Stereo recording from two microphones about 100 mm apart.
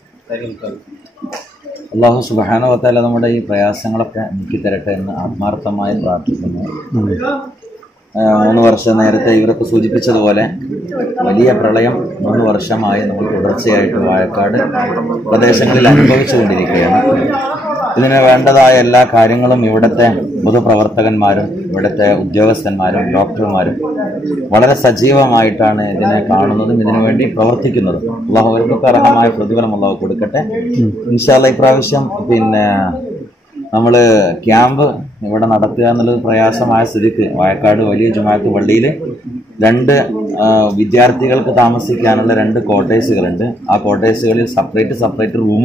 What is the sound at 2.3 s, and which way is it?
A man's voice, 25° left (ahead or behind).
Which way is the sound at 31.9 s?
30° left (ahead or behind).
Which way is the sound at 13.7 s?
30° left (ahead or behind).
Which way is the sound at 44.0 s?
25° left (ahead or behind).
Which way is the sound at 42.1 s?
25° left (ahead or behind).